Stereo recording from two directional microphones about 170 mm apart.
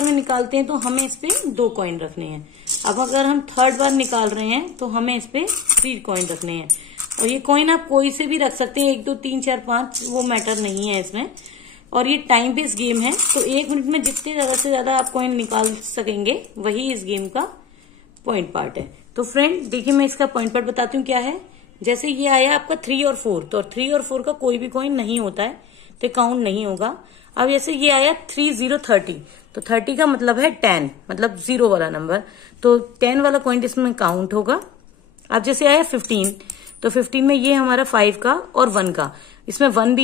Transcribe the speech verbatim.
में निकालते हैं तो हमें इस पे दो कॉइन रखने हैं। अब अगर हम थर्ड बार निकाल रहे हैं तो हमें इस पे थ्री कॉइन रखने हैं। और ये कॉइन आप कोई से भी रख सकते हैं, एक दो तीन चार पांच, वो मैटर नहीं है इसमें। और ये टाइम बेस्ड गेम है, तो एक मिनट में जितने ज्यादा से ज्यादा आप कॉइन निकाल सकेंगे वही इस गेम का पॉइंट पार्ट है। तो फ्रेंड देखिए, मैं इसका पॉइंट पार्ट बताती हूँ क्या है। जैसे ये आया आपका थ्री और फोर, तो थ्री और फोर का कोई भी कॉइन नहीं होता है तो काउंट नहीं होगा। अब जैसे ये आया थ्री जीरो थर्टी, तो थर्टी का मतलब है टेन, मतलब जीरो वाला नंबर, तो टेन वाला कॉइन इसमें काउंट होगा। अब जैसे आया फिफ्टीन, तो फिफ्टीन में ये हमारा फाइव का और वन का, इसमें वन भी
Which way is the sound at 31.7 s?
15° right (ahead or behind).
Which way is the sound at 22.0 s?
50° right (ahead or behind).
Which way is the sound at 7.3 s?
35° right (ahead or behind).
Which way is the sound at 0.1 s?
25° right (ahead or behind).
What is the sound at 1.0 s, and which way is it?
A woman's voice, 40° right (ahead or behind).